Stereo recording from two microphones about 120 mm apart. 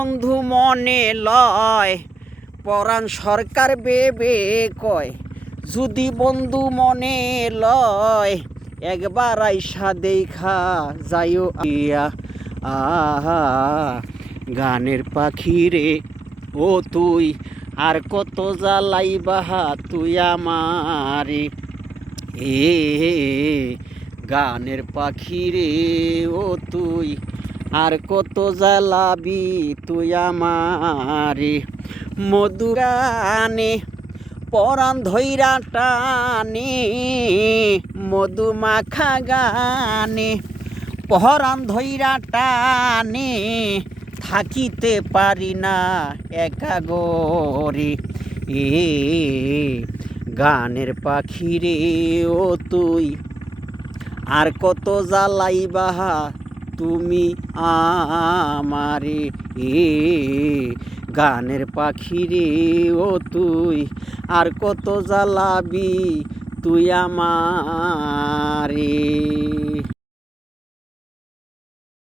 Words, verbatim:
বন্ধু মনে লয় পরাণ সরকার বেবে কয়, যদি বন্ধু মনে লয় একবার আইসা দেখা যাইও আইয়া। আহা গানের পাখি রে ও তুই আর কত জ্বালাইবা তুই আমারে, এ গানের পাখি রে ও তুই আর কত জ্বালাবি তুই আমারে। মধুগানে পরাণ ধৈরা টানে, মধু মাখা গানে পরাণ ধৈরা টানে, থাকিতে পারি না একা গরে, এ গানের পাখি রে ও তুই আর কত জ্বালাইবা তুমি আমারে, এ গানের পাখি রে ও তুই আর কত জ্বালাবি তুই আমারে।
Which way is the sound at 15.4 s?
Centre (ahead or behind).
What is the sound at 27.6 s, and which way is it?
Speech, 25° right (ahead or behind).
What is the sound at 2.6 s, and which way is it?
Speech, 5° left (ahead or behind).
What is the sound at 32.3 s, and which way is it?
Speech, centre (ahead or behind).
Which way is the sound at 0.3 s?
20° left (ahead or behind).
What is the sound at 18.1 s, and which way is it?
Speech, 5° right (ahead or behind).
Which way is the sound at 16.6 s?
10° right (ahead or behind).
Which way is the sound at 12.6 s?
5° right (ahead or behind).